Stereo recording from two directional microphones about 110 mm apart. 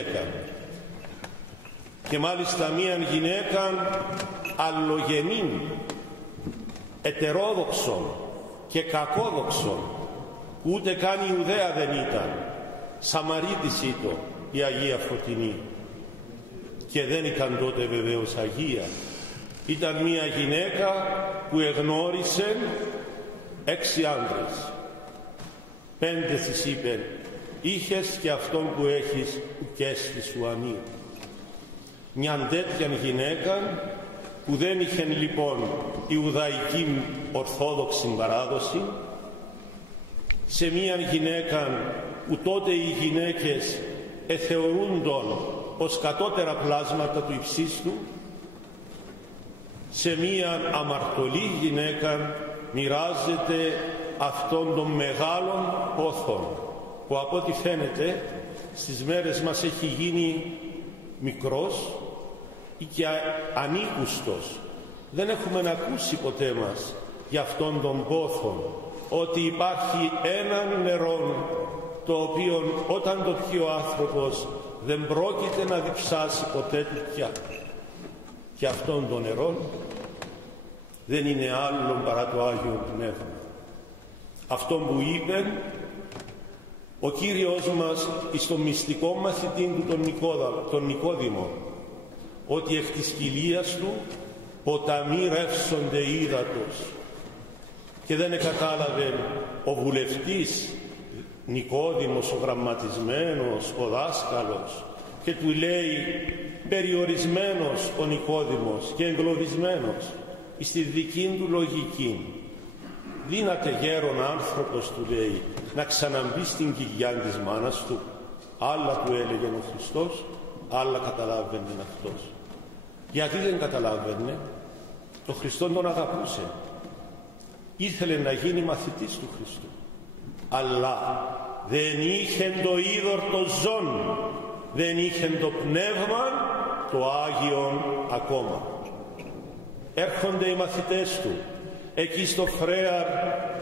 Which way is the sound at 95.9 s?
15° left (ahead or behind).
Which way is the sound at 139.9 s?
15° left (ahead or behind).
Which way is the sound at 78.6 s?
15° left (ahead or behind).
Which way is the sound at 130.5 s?
15° left (ahead or behind).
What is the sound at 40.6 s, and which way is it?
A man's voice, 10° left (ahead or behind).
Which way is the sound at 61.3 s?
15° left (ahead or behind).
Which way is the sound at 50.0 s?
15° left (ahead or behind).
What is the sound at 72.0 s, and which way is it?
A man's voice, 15° left (ahead or behind).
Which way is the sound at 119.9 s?
20° left (ahead or behind).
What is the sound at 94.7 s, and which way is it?
A man's voice, 15° left (ahead or behind).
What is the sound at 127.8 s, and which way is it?
Mantra, 15° left (ahead or behind).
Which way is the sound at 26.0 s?
15° left (ahead or behind).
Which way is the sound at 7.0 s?
15° left (ahead or behind).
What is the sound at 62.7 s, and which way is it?
A man's voice, 15° left (ahead or behind).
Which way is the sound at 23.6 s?
15° left (ahead or behind).